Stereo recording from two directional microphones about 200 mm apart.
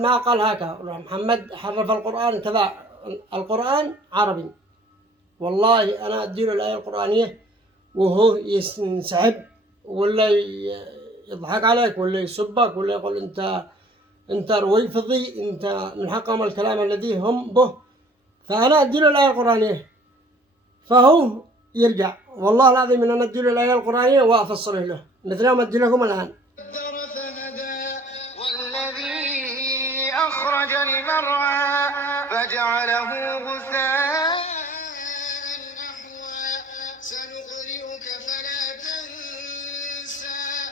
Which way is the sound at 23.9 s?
25° right (ahead or behind).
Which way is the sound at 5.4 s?
25° right (ahead or behind).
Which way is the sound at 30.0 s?
5° left (ahead or behind).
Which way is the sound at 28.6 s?
15° left (ahead or behind).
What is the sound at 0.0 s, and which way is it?
A man's voice, 30° right (ahead or behind).